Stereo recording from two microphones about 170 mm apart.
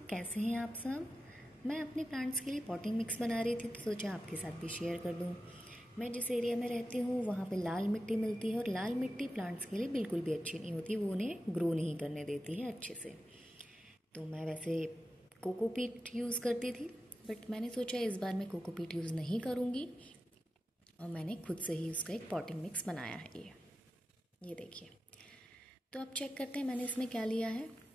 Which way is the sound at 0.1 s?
10° left (ahead or behind).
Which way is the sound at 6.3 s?
Centre (ahead or behind).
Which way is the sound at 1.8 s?
Centre (ahead or behind).